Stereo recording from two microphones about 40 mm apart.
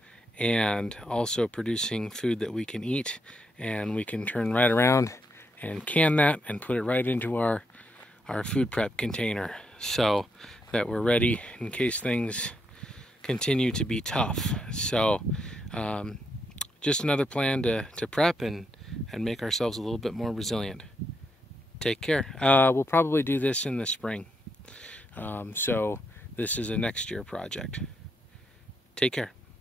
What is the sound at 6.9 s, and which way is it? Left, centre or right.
Speech, left.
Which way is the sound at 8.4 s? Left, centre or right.
Left.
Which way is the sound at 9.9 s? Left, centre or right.
Centre.